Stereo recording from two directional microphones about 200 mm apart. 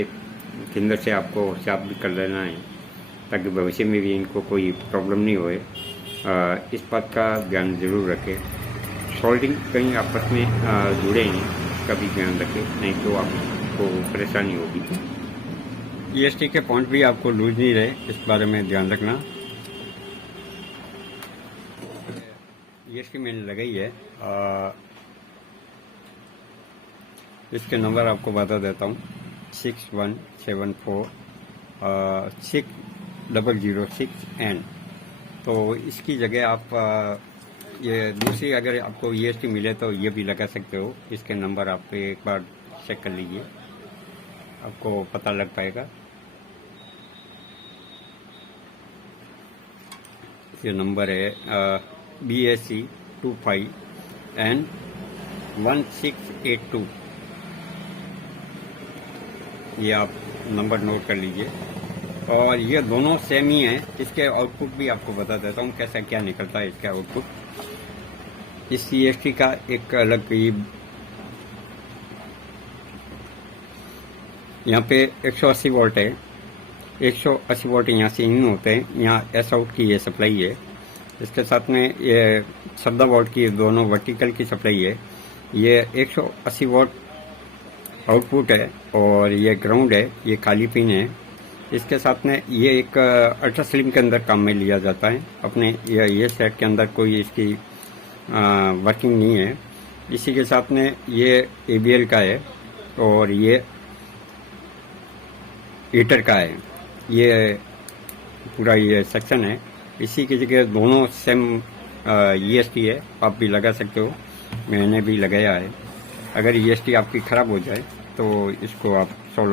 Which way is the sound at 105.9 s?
55° left (ahead or behind).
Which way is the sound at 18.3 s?
55° left (ahead or behind).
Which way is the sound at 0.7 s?
Centre (ahead or behind).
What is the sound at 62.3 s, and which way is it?
Speech, 50° left (ahead or behind).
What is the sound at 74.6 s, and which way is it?
Speech, 55° left (ahead or behind).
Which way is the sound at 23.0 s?
50° left (ahead or behind).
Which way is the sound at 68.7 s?
50° left (ahead or behind).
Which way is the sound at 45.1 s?
50° left (ahead or behind).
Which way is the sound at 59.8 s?
55° left (ahead or behind).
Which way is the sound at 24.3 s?
55° left (ahead or behind).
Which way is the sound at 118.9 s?
55° left (ahead or behind).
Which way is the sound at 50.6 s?
55° left (ahead or behind).